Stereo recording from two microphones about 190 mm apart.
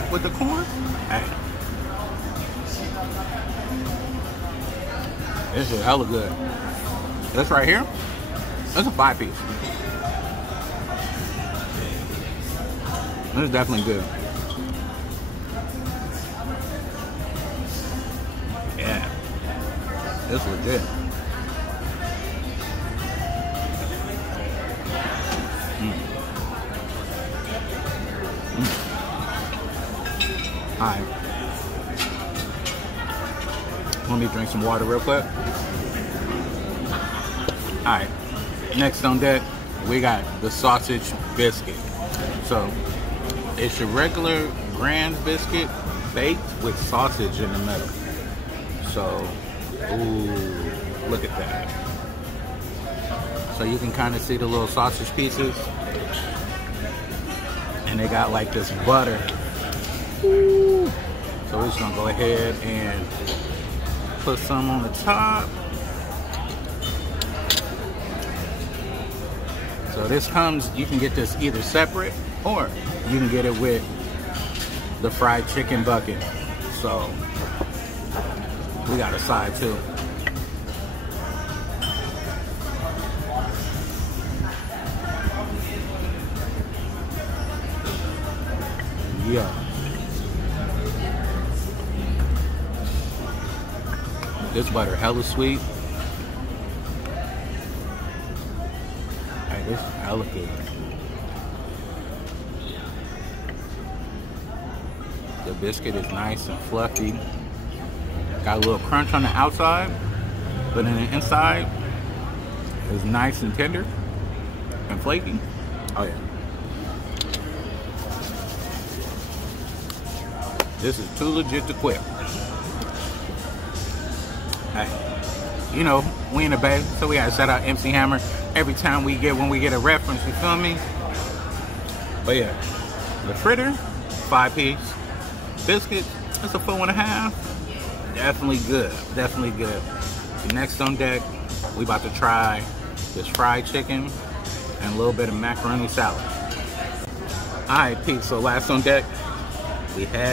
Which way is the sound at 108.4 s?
5° right (ahead or behind).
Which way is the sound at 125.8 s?
5° right (ahead or behind).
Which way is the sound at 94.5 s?
10° right (ahead or behind).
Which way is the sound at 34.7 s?
5° right (ahead or behind).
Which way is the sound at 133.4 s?
10° right (ahead or behind).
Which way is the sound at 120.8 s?
5° right (ahead or behind).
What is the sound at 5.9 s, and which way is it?
Speech, centre (ahead or behind).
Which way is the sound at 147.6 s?
5° right (ahead or behind).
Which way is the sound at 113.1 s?
10° right (ahead or behind).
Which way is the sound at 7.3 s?
15° right (ahead or behind).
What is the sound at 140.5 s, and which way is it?
Speech, 5° right (ahead or behind).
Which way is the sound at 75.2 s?
5° right (ahead or behind).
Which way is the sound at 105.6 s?
5° right (ahead or behind).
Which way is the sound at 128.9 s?
5° right (ahead or behind).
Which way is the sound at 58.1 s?
10° right (ahead or behind).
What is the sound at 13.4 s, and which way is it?
Speech, 10° right (ahead or behind).